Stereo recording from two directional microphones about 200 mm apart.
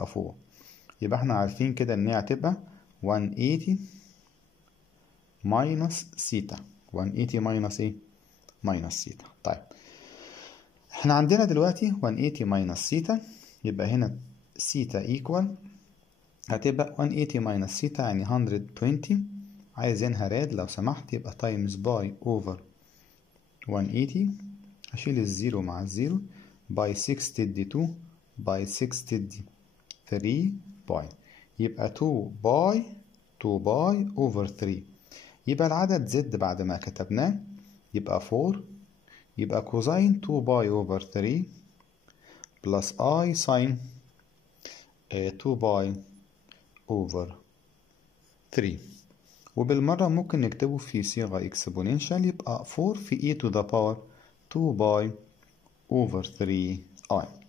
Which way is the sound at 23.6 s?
15° left (ahead or behind).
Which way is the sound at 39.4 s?
15° left (ahead or behind).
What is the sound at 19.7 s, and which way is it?
Speech, 15° left (ahead or behind).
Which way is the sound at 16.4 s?
15° left (ahead or behind).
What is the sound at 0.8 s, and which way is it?
Speech, 10° left (ahead or behind).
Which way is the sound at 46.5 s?
15° left (ahead or behind).